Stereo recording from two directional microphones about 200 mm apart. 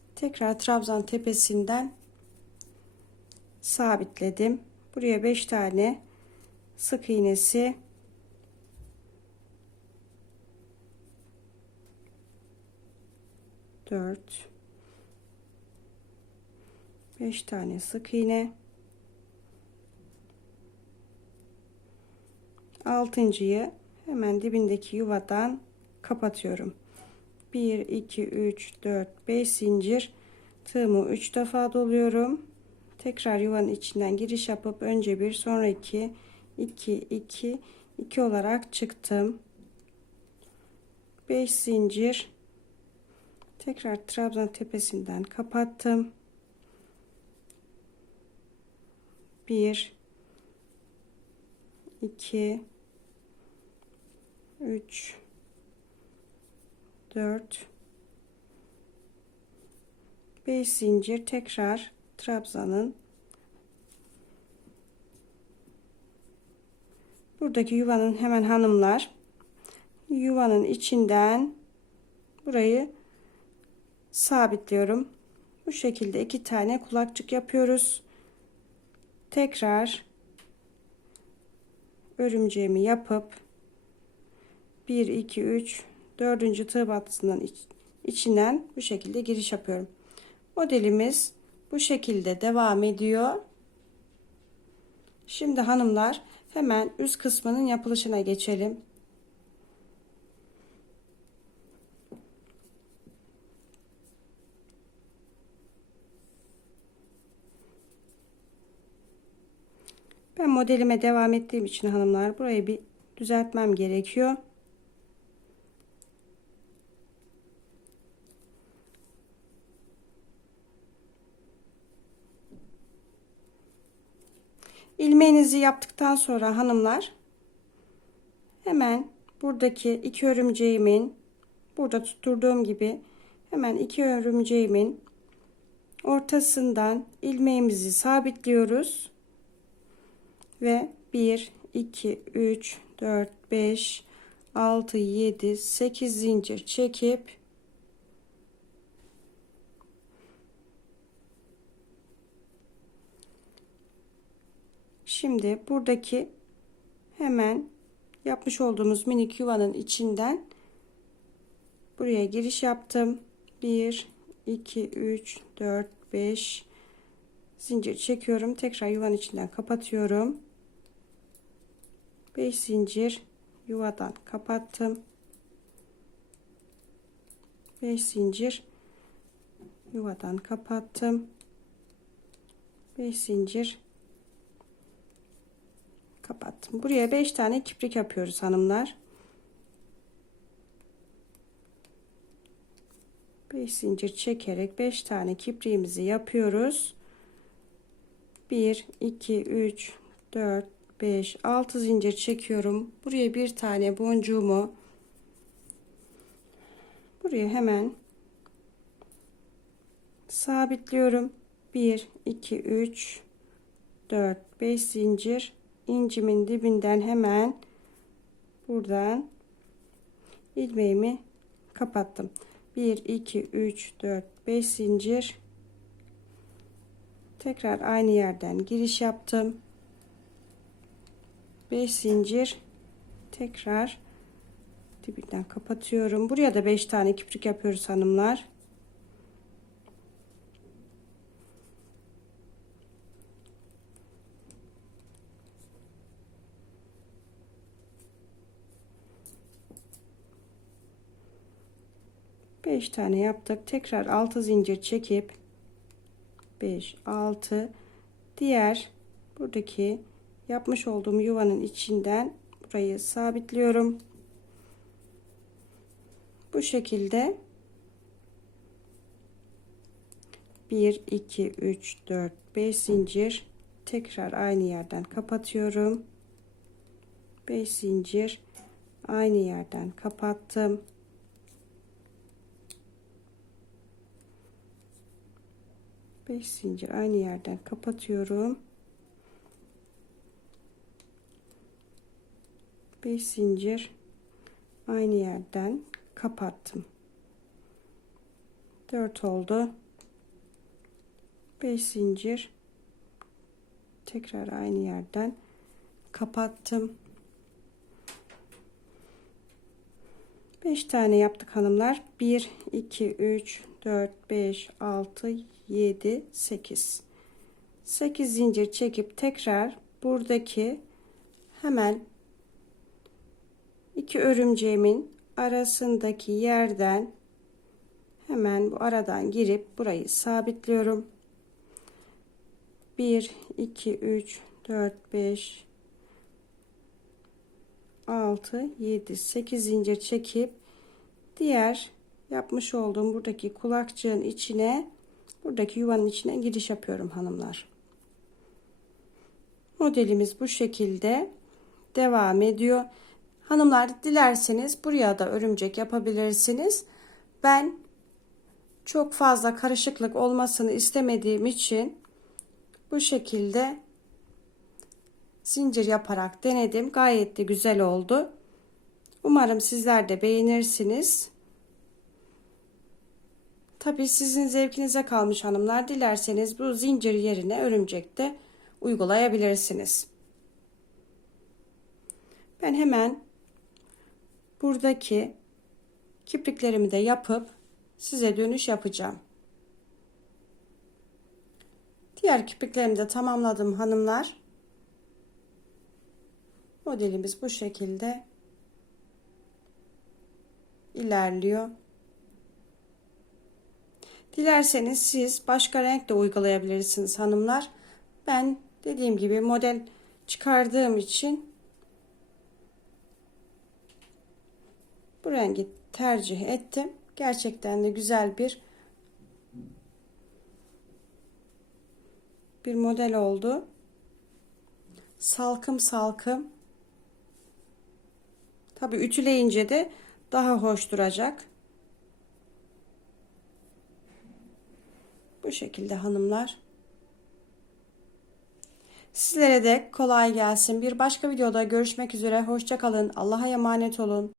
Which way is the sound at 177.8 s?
30° left (ahead or behind).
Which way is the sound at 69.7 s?
30° left (ahead or behind).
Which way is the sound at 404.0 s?
25° left (ahead or behind).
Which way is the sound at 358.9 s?
20° left (ahead or behind).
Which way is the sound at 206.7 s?
25° left (ahead or behind).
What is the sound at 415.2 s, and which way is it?
Speech, 25° left (ahead or behind).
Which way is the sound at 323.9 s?
25° left (ahead or behind).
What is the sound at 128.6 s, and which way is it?
Speech, 30° left (ahead or behind).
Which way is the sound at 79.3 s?
30° left (ahead or behind).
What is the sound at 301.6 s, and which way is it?
Speech, 30° left (ahead or behind).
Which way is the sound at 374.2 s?
30° left (ahead or behind).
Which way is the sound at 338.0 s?
25° left (ahead or behind).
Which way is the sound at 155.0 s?
35° left (ahead or behind).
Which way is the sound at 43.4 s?
30° left (ahead or behind).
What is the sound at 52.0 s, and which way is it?
Speech, 35° left (ahead or behind).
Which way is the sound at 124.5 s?
35° left (ahead or behind).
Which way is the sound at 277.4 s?
30° left (ahead or behind).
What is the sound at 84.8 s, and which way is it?
Speech, 35° left (ahead or behind).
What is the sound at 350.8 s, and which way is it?
A woman's voice, 30° left (ahead or behind).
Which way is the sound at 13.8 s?
35° left (ahead or behind).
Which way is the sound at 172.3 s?
30° left (ahead or behind).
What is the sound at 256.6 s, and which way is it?
Speech, 30° left (ahead or behind).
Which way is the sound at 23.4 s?
30° left (ahead or behind).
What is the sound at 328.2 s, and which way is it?
Speech, 25° left (ahead or behind).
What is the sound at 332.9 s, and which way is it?
Speech, 25° left (ahead or behind).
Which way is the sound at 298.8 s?
30° left (ahead or behind).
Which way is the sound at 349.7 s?
30° left (ahead or behind).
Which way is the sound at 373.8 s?
25° left (ahead or behind).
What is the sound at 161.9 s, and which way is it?
Speech, 30° left (ahead or behind).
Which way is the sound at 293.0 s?
30° left (ahead or behind).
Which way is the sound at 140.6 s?
30° left (ahead or behind).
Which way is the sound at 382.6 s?
35° left (ahead or behind).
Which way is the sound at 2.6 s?
25° left (ahead or behind).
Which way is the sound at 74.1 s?
35° left (ahead or behind).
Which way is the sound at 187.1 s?
30° left (ahead or behind).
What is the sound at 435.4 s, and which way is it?
A woman's voice, 30° left (ahead or behind).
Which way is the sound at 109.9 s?
30° left (ahead or behind).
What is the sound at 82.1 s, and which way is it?
Speech, 35° left (ahead or behind).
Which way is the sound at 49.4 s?
35° left (ahead or behind).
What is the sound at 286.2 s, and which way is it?
Speech, 30° left (ahead or behind).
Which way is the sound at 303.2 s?
30° left (ahead or behind).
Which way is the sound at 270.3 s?
30° left (ahead or behind).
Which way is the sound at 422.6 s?
30° left (ahead or behind).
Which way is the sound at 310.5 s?
30° left (ahead or behind).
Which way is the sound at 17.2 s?
35° left (ahead or behind).